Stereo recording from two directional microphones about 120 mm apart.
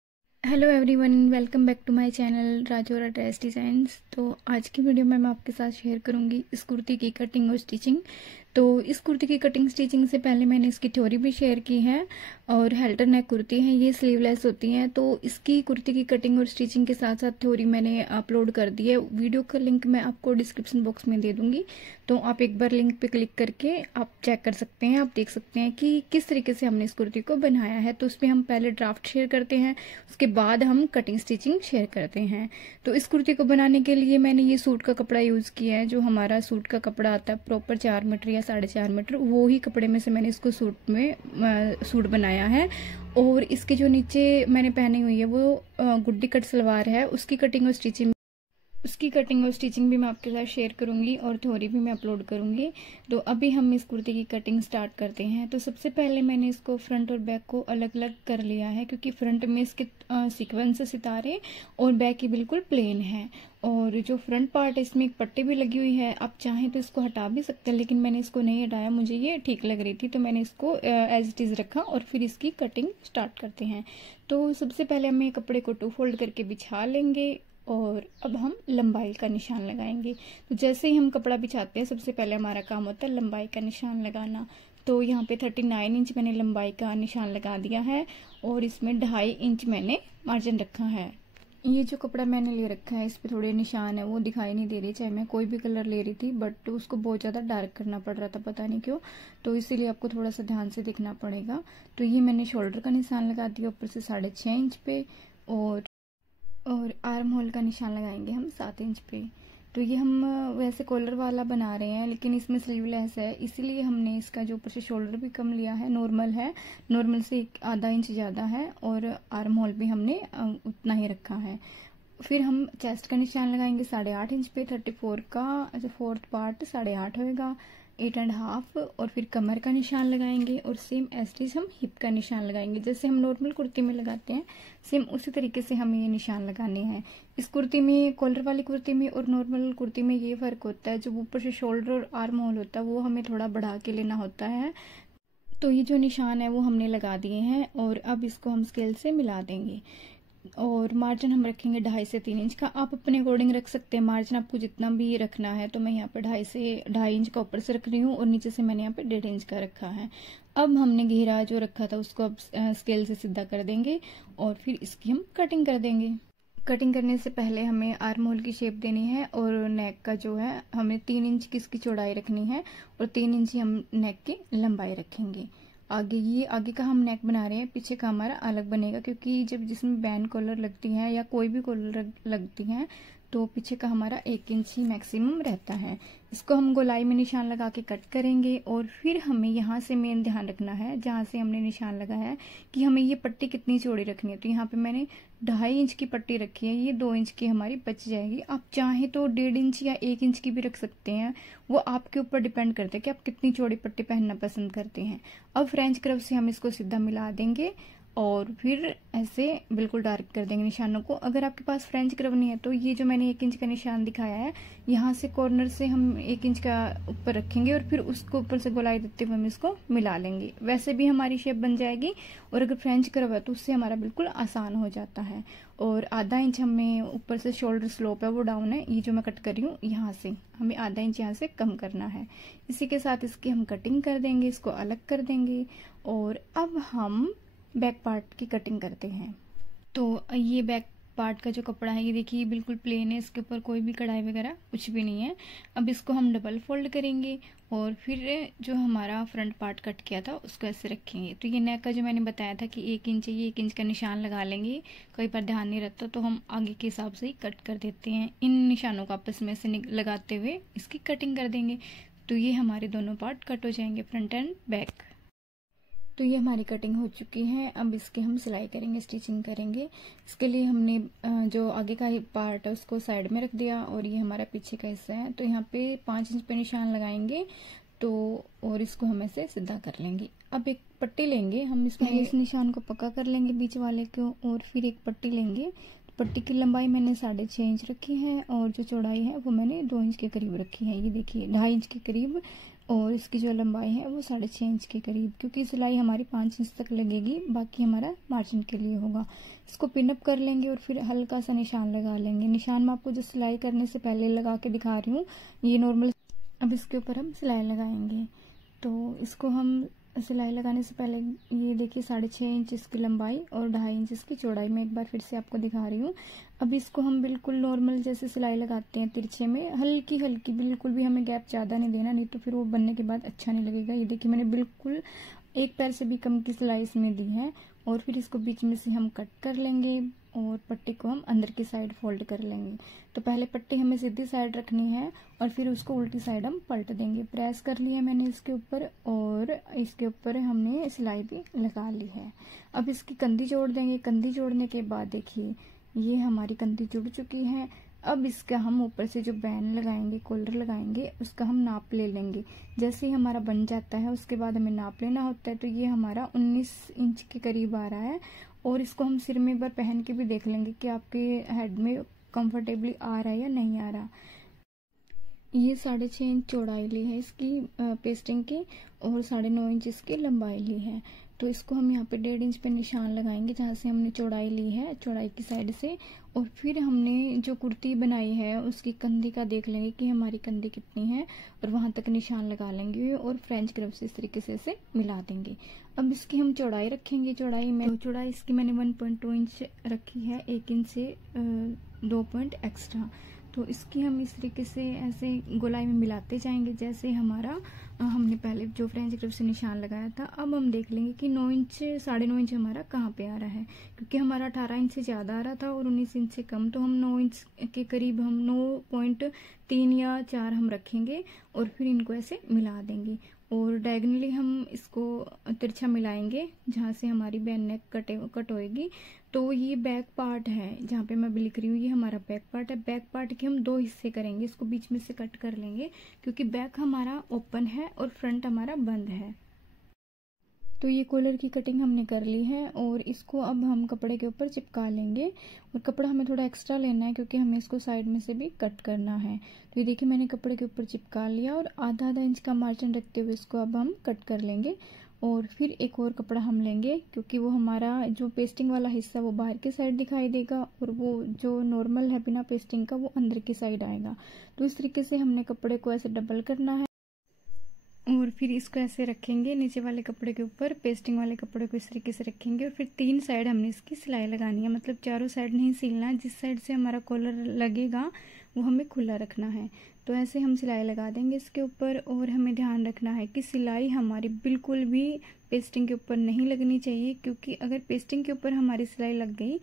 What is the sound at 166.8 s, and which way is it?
Speech, 30° right (ahead or behind).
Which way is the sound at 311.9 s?
30° right (ahead or behind).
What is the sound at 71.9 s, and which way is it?
A woman's voice, 50° right (ahead or behind).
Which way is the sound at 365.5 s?
35° right (ahead or behind).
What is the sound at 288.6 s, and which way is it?
A woman's voice, 25° right (ahead or behind).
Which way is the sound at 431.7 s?
30° right (ahead or behind).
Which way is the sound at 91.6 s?
30° right (ahead or behind).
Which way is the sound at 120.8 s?
35° right (ahead or behind).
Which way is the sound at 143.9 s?
25° right (ahead or behind).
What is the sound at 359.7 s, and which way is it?
Speech, 20° right (ahead or behind).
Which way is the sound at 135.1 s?
20° right (ahead or behind).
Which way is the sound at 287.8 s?
30° right (ahead or behind).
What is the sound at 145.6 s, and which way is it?
Speech, 60° right (ahead or behind).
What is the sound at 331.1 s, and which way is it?
Speech, 25° right (ahead or behind).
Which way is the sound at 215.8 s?
20° right (ahead or behind).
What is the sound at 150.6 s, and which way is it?
Speech, 55° right (ahead or behind).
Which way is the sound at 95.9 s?
35° right (ahead or behind).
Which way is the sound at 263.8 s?
10° right (ahead or behind).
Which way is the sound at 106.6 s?
30° right (ahead or behind).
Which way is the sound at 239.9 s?
10° right (ahead or behind).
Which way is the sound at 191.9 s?
25° right (ahead or behind).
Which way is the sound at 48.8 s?
65° right (ahead or behind).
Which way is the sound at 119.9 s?
35° right (ahead or behind).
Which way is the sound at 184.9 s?
30° right (ahead or behind).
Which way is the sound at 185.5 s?
35° right (ahead or behind).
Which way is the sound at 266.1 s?
40° right (ahead or behind).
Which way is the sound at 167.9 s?
30° right (ahead or behind).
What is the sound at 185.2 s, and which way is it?
A woman's voice, 20° right (ahead or behind).